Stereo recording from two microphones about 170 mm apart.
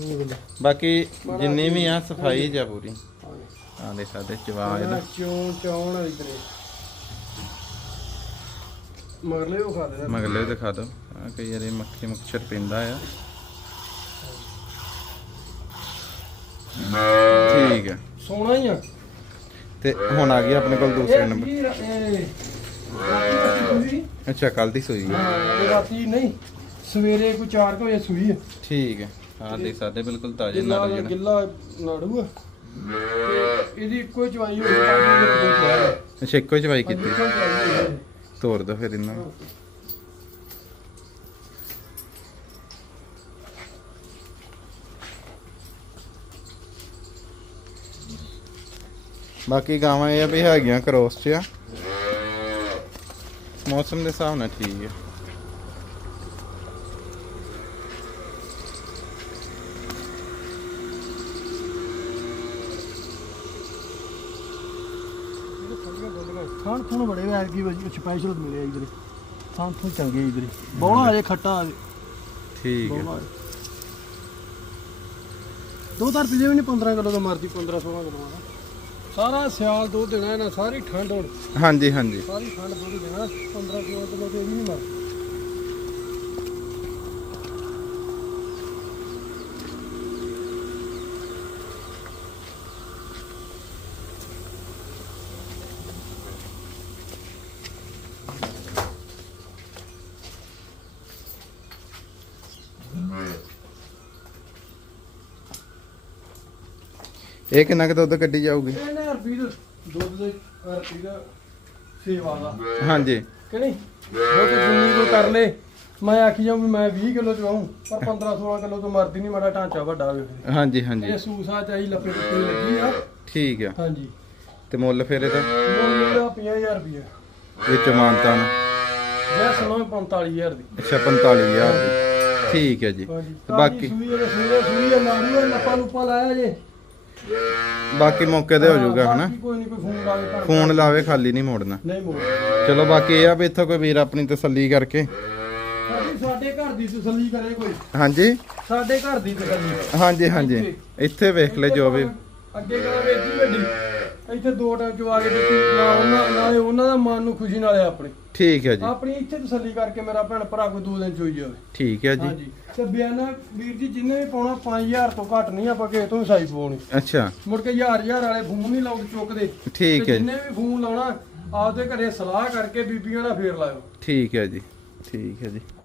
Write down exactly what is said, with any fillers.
ਬਾਕੀ ਜਿੰਨੀ ਵੀ ਆ ਸਫਾਈ ਜਾ ਪੂਰੀ ਆ ਦੇ ਸਾਡੇ ਚਵਾਜ ਦਾ ਚੋਂ ਚੌਣ ਇਧਰੇ ਮਗਲੇ ਉਹ ਖਾ ਦੇ ਮਗਲੇ ਦਿਖਾ ਦੋ ਆ ਕਈ ਵਾਰੀ ਮੱਖੀ ਮੱਛਰ ਪੈਂਦਾ ਆ ਠੀਕ ਹੈ ਸੋਹਣਾ ਹੀ ਆ ਤੇ ਹੁਣ ਆ ਗਿਆ ਆਪਣੇ ਕੋਲ ਦੂਸਰੇ ਨੰਬਰ ਅੱਛਾ ਕੱਲ ਦੀ ਸੂਈ ਹੈ ਰਾਤੀ ਨਹੀਂ ਸਵੇਰੇ ਕੋਈ ਚਾਰ ਵਜੇ ਸੂਈ ਹੈ ਠੀਕ ਹੈ ਹਾਂ ਦੇ ਸਾਡੇ ਬਿਲਕੁਲ ਤਾਜ਼ੇ ਨਾੜ ਜਿਹੜਾ ਗਿੱਲਾ ਨਾੜੂ ਆ ਇਹਦੀ ਇੱਕੋ ਚਵਾਈ ਹੋਈ ਅੱਛਾ ਇੱਕੋ ਚਵਾਈ ਕੀਤੀ ਤੋੜ ਦੋ ਫਿਰ ਇਹਨਾਂ ਬਾਕੀ ਗਾਵਾਂ ਇਹ ਵੀ ਹੈਗੀਆਂ ਕ੍ਰੋਸ ਚ ਆ ਮੌਸਮ ਦੇ ਹਿਸਾਬ ਨਾਲ ਠੀਕ ਹੈ ਖਾਣ ਖੂਣ ਬੜੇ ਵੈਰ ਕੀ ਸਪੈਸ਼ਲ ਮਿਲਿਆ ਇਧਰ ਖਾਣ ਖੂਣ ਚੰਗੇ ਇਧਰ ਬੋਲਾ ਆ ਜੇ ਖੱਟਾ ਆ ਜੇ ਠੀਕ ਹੈ ਦੋ ਤਾਰ ਪੀਲੇ ਵੀ ਨਹੀਂ ਪੰਦਰਾਂ ਕਿਲੋ ਦਾ ਮਰਜੀ ਪੰਦਰਾਂ ਸੋਲਾਂ ਕਿਲੋ ਦਾ ਸਾਰਾ ਸਿਆਲ ਦੁੱਧ ਦੇਣਾ ਇਹਨਾਂ ਸਾਰੀ ਠੰਡ ਹੋਣ ਹਾਂਜੀ ਹਾਂਜੀ ਸਾਰੀ ਠੰਡ ਦੁੱਧ ਦੇਣਾ ਪੰਦਰਾਂ ਕਿਲੋ ਤੇ ਇਹ ਵੀ ਨਹੀਂ ਮਰ ਇਹ ਕਿੰਨਾ ਕੁ ਦੁੱਧ ਕੱਢੀ ਜਾਊਗੀ ਇਹਨੇ ਰੁਪਏ ਦੁੱਧ ਦੇ ਰੁਪਏ ਦਾ ਸੇਵਾ ਦਾ ਹਾਂਜੀ ਕਿ ਨਹੀਂ ਉਹ ਤੇ ਜਿੰਨੀ ਕੋ ਕਰ ਲੈ ਮੈਂ ਆਖੀ ਜਾਊਂ ਵੀ ਮੈਂ ਵੀਹ ਕਿਲੋ ਚਵਾਉਂ ਪਰ ਪੰਦਰਾਂ ਸੋਲਾਂ ਕਿਲੋ ਤੋਂ ਮਰਦੀ ਨਹੀਂ ਮਾੜਾ ਢਾਂਚਾ ਵੱਡਾ ਹੋਵੇ ਹਾਂਜੀ ਹਾਂਜੀ ਇਹ ਸੂਸਾ ਚਾਹੀ ਲੱਪੇ ਟੁੱਪੇ ਲੱਗੀ ਆ ਠੀਕ ਆ ਹਾਂਜੀ ਤੇ ਮੁੱਲ ਫਿਰ ਇਹਦਾ ਮੁੱਲ ਦਾ ਪੰਜਾਹ ਹਜ਼ਾਰ ਰੁਪਏ ਵਿੱਚ ਮਾਨਤਾ ਨਾ ਜੇ ਸੁਣੋ ਪੰਤਾਲੀ ਹਜ਼ਾਰ ਦੀ ਅੱਛਾ ਪੰਤਾਲੀ ਹਜ਼ਾਰ ਦੀ ਠੀਕ ਹੈ ਜੀ ਤੇ ਬਾਕੀ ਸੂਈ ਦੇ ਸੂਈ ਸੂਈ ਨਾੜੂ ਲੱਪਾ ਲੁੱਪਾ ਲਾਇਆ ਜੇ ਬਾਕੀ ਮੌਕੇ ਤੇ ਹੋ ਜਾਊਗਾ ਹਨਾ ਕੋਈ ਨਹੀਂ ਕੋਈ ਫੋਨ ਲਾਵੇ ਫੋਨ ਲਾਵੇ ਖਾਲੀ ਨਹੀਂ ਮੋੜਨਾ ਨਹੀਂ ਮੋੜਨਾ ਚਲੋ ਬਾਕੀ ਇਹ ਆ ਵੀ ਇੱਥੋਂ ਕੋਈ ਵੀਰ ਆਪਣੀ ਤਸੱਲੀ ਕਰਕੇ ਸਾਡੇ ਘਰ ਦੀ ਤਸੱਲੀ ਕਰੇ ਕੋਈ ਹਾਂਜੀ ਸਾਡੇ ਘਰ ਦੀ ਤਸੱਲੀ ਹਾਂਜੀ ਹਾਂਜੀ ਇੱਥੇ ਵੇਖ ਲੈ ਜੋ ਵੀ ਅੱਗੇ ਕਰਾ ਵੇਚੀ ਵੱਡੀ ਇੱਥੇ ਦੋ ਟਾਈਮ ਚਵਾ ਕੇ ਦਿੱਤੀ ਨਾ ਉਹਨਾਂ ਨਾਲੇ ਉਹਨਾਂ ਦਾ ਮਨ ਨੂੰ ਖੁਸ਼ੀ ਨਾਲੇ ਆਪਣੇ ਠੀਕ ਹੈ ਜੀ ਆਪਣੀ ਇੱਥੇ ਤਸੱਲੀ ਕਰਕੇ ਮੇਰਾ ਭੈਣ ਭਰਾ ਕੋਈ ਦੋ ਦਿਨ ਚੋਈ ਜਾਵੇ ਠੀਕ ਹੈ ਜੀ ਹਾਂਜੀ ਤੇ ਬਿਆਨਾ ਵੀਰ ਜੀ ਜਿੰਨੇ ਵੀ ਪਾਉਣਾ ਪੰਜ ਹਜ਼ਾਰ ਤੋਂ ਘੱਟ ਨਹੀਂ ਆਪਾਂ ਕਿਸੇ ਤੋਂ ਸਾਈ ਪਾਉਣੀ ਅੱਛਾ ਮੁੜ ਕੇ ਹਜ਼ਾਰ ਹਜ਼ਾਰ ਵਾਲੇ ਫੋਨ ਨਹੀਂ ਲਾਉ ਚੁੱਕਦੇ ਠੀਕ ਹੈ ਜਿੰਨੇ ਵੀ ਫੋਨ ਲਾਉਣਾ ਆਪਦੇ ਘਰੇ ਸਲਾਹ ਕਰਕੇ ਬੀਬੀਆਂ ਨਾਲ ਫੇਰ ਲਾਇਓ ਠੀਕ ਹੈ ਜੀ ਠੀਕ ਹੈ ਜੀ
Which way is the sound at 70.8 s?
30° left (ahead or behind).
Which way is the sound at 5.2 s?
25° left (ahead or behind).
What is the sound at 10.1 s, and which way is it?
Moo, centre (ahead or behind).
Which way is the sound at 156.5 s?
10° left (ahead or behind).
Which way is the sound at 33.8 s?
90° left.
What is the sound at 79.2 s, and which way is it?
Speech, 35° left (ahead or behind).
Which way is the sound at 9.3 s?
35° left (ahead or behind).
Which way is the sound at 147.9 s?
20° left (ahead or behind).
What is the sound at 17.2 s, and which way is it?
Moo, centre (ahead or behind).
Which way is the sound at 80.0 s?
70° left (ahead or behind).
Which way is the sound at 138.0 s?
15° left (ahead or behind).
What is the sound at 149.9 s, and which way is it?
A man's voice, 15° left (ahead or behind).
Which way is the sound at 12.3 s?
10° left (ahead or behind).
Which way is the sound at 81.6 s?
15° left (ahead or behind).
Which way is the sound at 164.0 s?
30° left (ahead or behind).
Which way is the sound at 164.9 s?
15° left (ahead or behind).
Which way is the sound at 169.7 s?
15° left (ahead or behind).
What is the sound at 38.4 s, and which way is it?
Speech, 10° left (ahead or behind).